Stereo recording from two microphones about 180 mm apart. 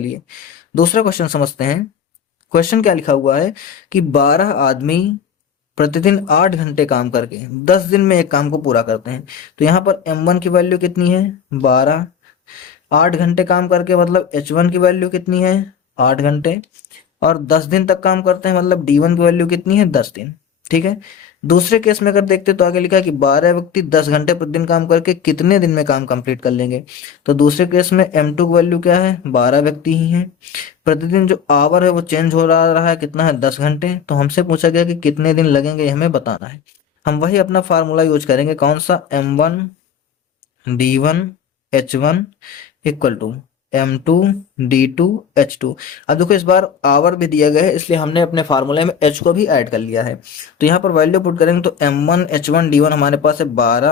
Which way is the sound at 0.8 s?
55° left (ahead or behind).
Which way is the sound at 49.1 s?
50° left (ahead or behind).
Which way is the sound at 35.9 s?
55° left (ahead or behind).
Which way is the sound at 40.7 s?
50° left (ahead or behind).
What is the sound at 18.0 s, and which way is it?
Speech, 60° left (ahead or behind).